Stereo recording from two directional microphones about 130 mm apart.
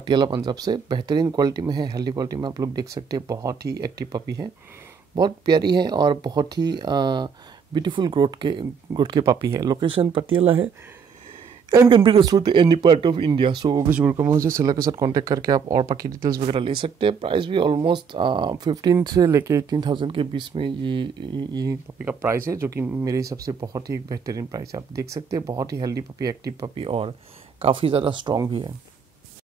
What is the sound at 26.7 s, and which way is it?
Speech, 45° right (ahead or behind).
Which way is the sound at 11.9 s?
40° right (ahead or behind).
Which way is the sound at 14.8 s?
30° right (ahead or behind).